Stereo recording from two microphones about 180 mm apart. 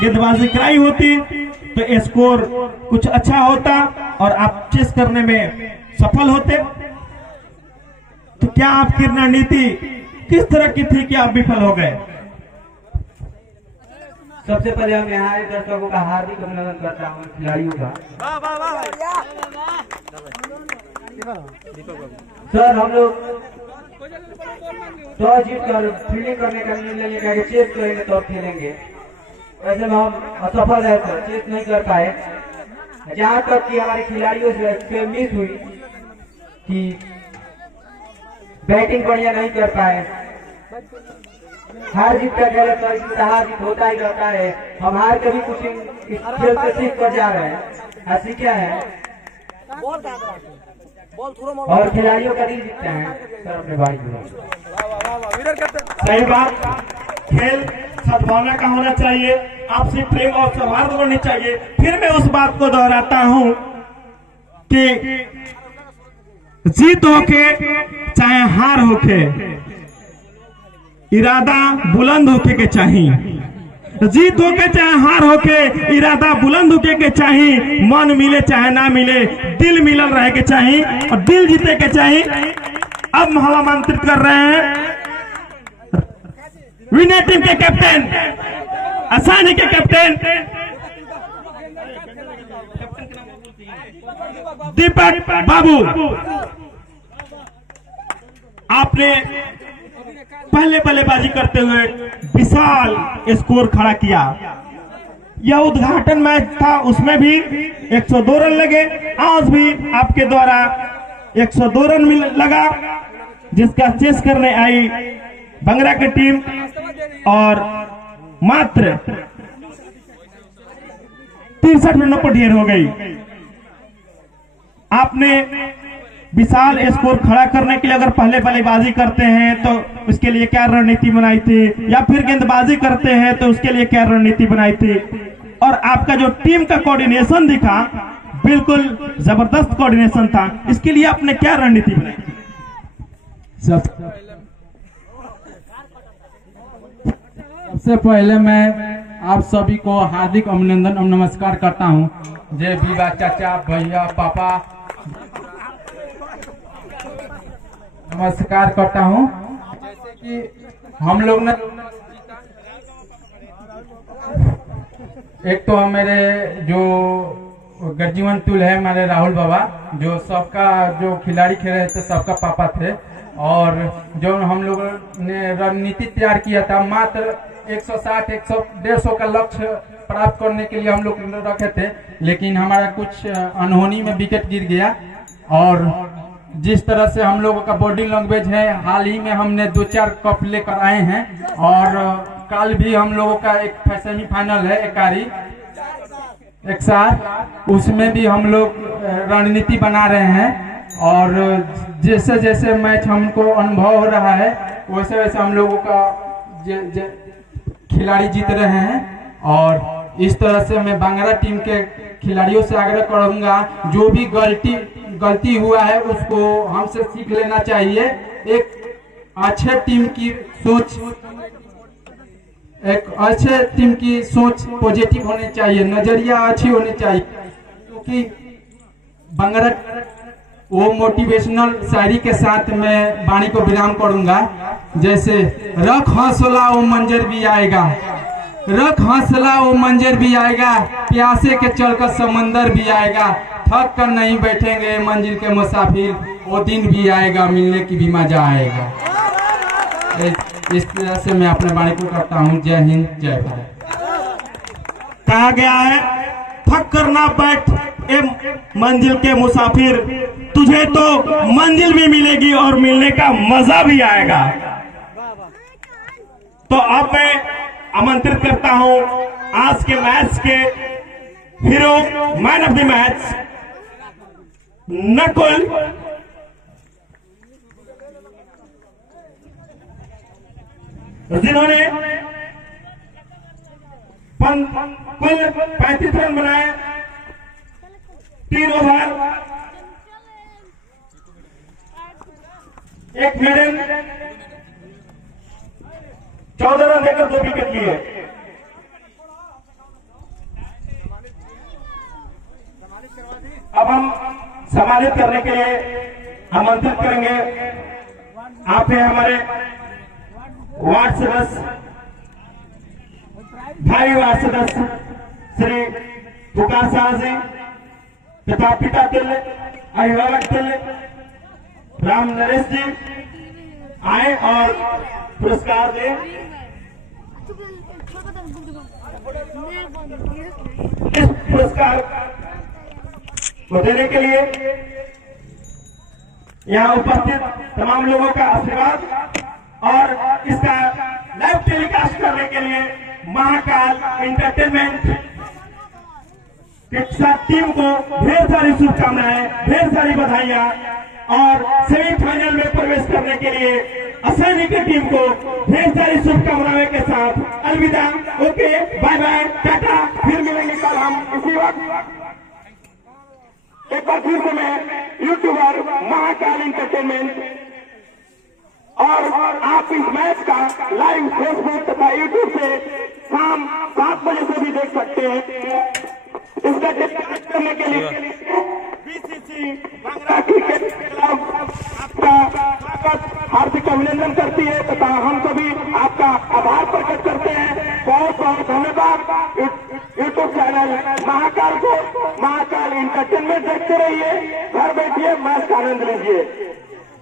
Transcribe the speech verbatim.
गेंदबाजी कराई होती तो स्कोर कुछ अच्छा होता और आप चेस करने में सफल होते। तो क्या आपकी रणनीति किस तरह की थी कि आप विफल हो गए? सबसे पहले हम यहाँ दर्शकों का हार्दिक अभिनंदन करता हूँ खिलाड़ियों का। सर हम लोग टॉस जीत कर फील्डिंग करने का निर्णय लेकर के चेस करेंगे तो खेलेंगे, वैसे में हम असफल है सर, चेस नहीं कर पाए। जहाँ तक कि हमारे खिलाड़ियों से मिस हुई कि बैटिंग बढ़िया नहीं कर पाए। हार जीत का खेल तो हार जीत होता ही रहता है, हम हार कभी कुछ खेल से सीख कर जा रहे हैं, ऐसी क्या है और खिलाड़ियों का दिल जीतते हैं सर अपने बारी में। सही बात, खेल सद्भावना का होना चाहिए, आपसी प्रेम और सौहार्द होनी चाहिए। फिर मैं उस बात को दोहराता हूं कि जीत होके चाहे हार होके इरादा बुलंद होके के चाहिए। जीत होके चाहे हार होके इरादा बुलंद होके के चाहिए। मन मिले चाहे ना मिले, दिल मिलन रहे के चाहिए और दिल जीते के चाहिए। अब हम आमंत्रित कर रहे हैं विनर टीम के कैप्टन, आसानी के कैप्टन दीपक बाबू। आपने पहले बल्लेबाजी करते हुए विशाल स्कोर खड़ा किया। यह उद्घाटन मैच था, उसमें भी एक सौ दो रन लगे। आज भी आपके द्वारा एक सौ दो रन लगा, जिसका चेस करने आई बंगरा की टीम और मात्र तिरसठ रनों पर ढेर हो गई। आपने विशाल स्कोर खड़ा करने के लिए अगर पहले बल्लेबाजी करते हैं तो उसके लिए क्या रणनीति बनाई थी, या फिर गेंदबाजी करते हैं तो उसके लिए क्या रणनीति बनाई थी? और आपका जो टीम का कोऑर्डिनेशन दिखा बिल्कुल जबरदस्त कोऑर्डिनेशन था, इसके लिए आपने क्या रणनीति बनाई? सब सबसे पहले मैं आप सभी को हार्दिक अभिनंदन और नमस्कार करता हूं। जय बीबा, चाचा, भैया, पापा, नमस्कार करता हूं। जैसे कि हम लोग ने एक तो मेरे जो गर्जीवन तुल है हमारे राहुल बाबा, जो सबका जो खिलाड़ी खेल रहे थे सबका पापा थे, और जो हम लोग ने रणनीति तैयार किया था मात्र एक सौ साठ एक सौ डेढ़ सौ का लक्ष्य प्राप्त करने के लिए हम लोग रखे थे, लेकिन हमारा कुछ अनहोनी में विकेट गिर गया। और जिस तरह से हम लोगों का बॉडी लैंग्वेज है, हाल ही में हमने दो चार कप लेकर आए हैं और कल भी हम लोगों का एक सेमीफाइनल है एकारी एक साथ, उसमें भी हम लोग रणनीति बना रहे हैं। और जैसे जैसे मैच हमको अनुभव हो रहा है वैसे वैसे हम लोगों का जे, जे, खिलाड़ी जीत रहे हैं और इस तरह से मैं बांग्ला टीम के खिलाड़ियों से आग्रह करूंगा, जो भी गलती गलती हुआ है उसको हमसे सीख लेना चाहिए। एक अच्छे टीम की सोच एक अच्छे टीम की सोच पॉजिटिव होनी चाहिए, नजरिया अच्छी होनी चाहिए, क्योंकि बांग्ला वो मोटिवेशनल शायरी के साथ मैं वाणी को विराम करूंगा। जैसे रख हौसला वो मंजर भी आएगा, रख हौसला वो मंजर भी आएगा, प्यासे के चलकर समंदर भी आएगा, थक कर नहीं बैठेंगे मंजिल के मुसाफिर, वो दिन भी आएगा मिलने की भी मजा आएगा। इस तरह से मैं अपने वाणी को करता हूँ। जय हिंद, जय भारत। कहा गया है थक कर ना बैठ ए मंजिल के मुसाफिर, तुझे तो मंजिल भी मिलेगी और मिलने का मजा भी आएगा। तो अब मैं आमंत्रित करता हूं आज के मैच के hero, man of the match Nakul. जिन्होंने कुल पैंतीस रन बनाए तीन ओवर, एक मेडन, चौदह रन देकर दो विकेट लिए। अब हम सम्मानित करने के लिए आमंत्रित करेंगे आप है हमारे वार्ड सदस्य, भाई वार्ड सदस्य श्री पुकार शाह जी तथा पिता तुल्य अभिभावक तुल्य राम नरेश जी आए और पुरस्कार दे। इस पुरस्कार को देने के लिए यहाँ उपस्थित तमाम लोगों का आशीर्वाद और इसका लाइव टेलीकास्ट करने के लिए महाकाल एंटरटेनमेंट के साथ टीम को ढेर सारी शुभकामनाएं, ढेर सारी बधाइयां और सेमीफाइनल में प्रवेश करने के लिए असैनिक की टीम को ढेर सारी शुभकामनाएं के साथ अलविदा। ओके, बाय बाय, टाटा, फिर मिलेंगे कल हम इसी वक्त। एक बार फिर से मैं यूट्यूबर महाकाल एंटरटेनमेंट और आप इस मैच का लाइव फेसबुक तथा यूट्यूब से शाम सात बजे से भी देख सकते हैं। इसका टेलीकास्ट करने के लिए बीसीसी बांग्ला क्रिकेट क्लब आपका स्वागत हार्दिक अभिनंदन करती है तथा हम सभी आपका आभार प्रकट करते हैं। बहुत बहुत धन्यवाद। यूट्यूब चैनल महाकाल को, महाकाल एंटरटेनमेंट देखते रहिए, घर बैठिए, मैच का आनंद लीजिए।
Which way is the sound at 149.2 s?
Centre (ahead or behind).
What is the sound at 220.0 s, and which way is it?
A man's voice, centre (ahead or behind).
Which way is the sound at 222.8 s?
Centre (ahead or behind).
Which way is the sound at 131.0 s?
Centre (ahead or behind).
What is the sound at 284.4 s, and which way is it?
A man's voice, 35° right (ahead or behind).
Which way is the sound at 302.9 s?
30° left (ahead or behind).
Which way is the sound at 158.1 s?
15° right (ahead or behind).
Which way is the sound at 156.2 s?
15° left (ahead or behind).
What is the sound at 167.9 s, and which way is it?
A man's voice, 10° right (ahead or behind).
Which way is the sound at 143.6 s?
Centre (ahead or behind).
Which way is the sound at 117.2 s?
Centre (ahead or behind).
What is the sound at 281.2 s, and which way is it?
A man's voice, 60° right (ahead or behind).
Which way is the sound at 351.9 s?
55° right (ahead or behind).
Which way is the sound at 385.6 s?
30° right (ahead or behind).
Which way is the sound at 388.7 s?
20° right (ahead or behind).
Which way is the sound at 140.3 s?
Centre (ahead or behind).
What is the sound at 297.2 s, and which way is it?
A man's voice, 15° right (ahead or behind).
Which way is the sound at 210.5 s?
Centre (ahead or behind).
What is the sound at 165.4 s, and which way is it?
A man's voice, 10° right (ahead or behind).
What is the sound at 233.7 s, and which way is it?
A man's voice, centre (ahead or behind).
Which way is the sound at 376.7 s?
25° right (ahead or behind).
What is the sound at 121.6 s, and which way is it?
A man's voice, 15° left (ahead or behind).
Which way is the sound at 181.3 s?
15° left (ahead or behind).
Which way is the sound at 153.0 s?
5° right (ahead or behind).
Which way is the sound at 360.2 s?
25° right (ahead or behind).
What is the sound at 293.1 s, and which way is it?
A man's voice, 55° right (ahead or behind).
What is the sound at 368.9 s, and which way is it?
Speech, 25° right (ahead or behind).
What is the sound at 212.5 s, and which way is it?
A man's voice, centre (ahead or behind).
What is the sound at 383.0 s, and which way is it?
A man's voice, 25° right (ahead or behind).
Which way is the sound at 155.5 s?
15° left (ahead or behind).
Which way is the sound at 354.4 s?
60° right (ahead or behind).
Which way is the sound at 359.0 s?
60° right (ahead or behind).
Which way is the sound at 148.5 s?
25° left (ahead or behind).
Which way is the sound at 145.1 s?
40° left (ahead or behind).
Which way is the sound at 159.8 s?
35° left (ahead or behind).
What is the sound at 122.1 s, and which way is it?
A man's voice, centre (ahead or behind).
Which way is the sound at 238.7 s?
Centre (ahead or behind).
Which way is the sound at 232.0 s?
40° right (ahead or behind).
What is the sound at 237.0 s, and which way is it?
A man's voice, 40° right (ahead or behind).